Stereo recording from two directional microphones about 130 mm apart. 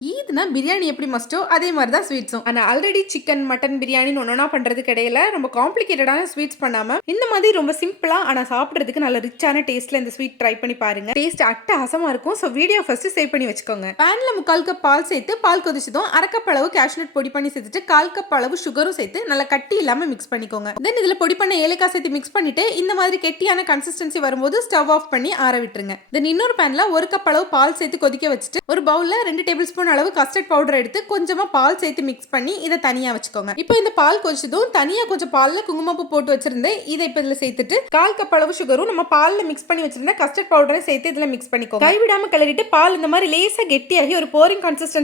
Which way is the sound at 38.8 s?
20° left (ahead or behind).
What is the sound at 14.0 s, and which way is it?
A woman's voice, 40° left (ahead or behind).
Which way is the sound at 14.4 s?
30° left (ahead or behind).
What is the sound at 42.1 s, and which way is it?
A woman's voice, 15° left (ahead or behind).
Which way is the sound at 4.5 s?
35° left (ahead or behind).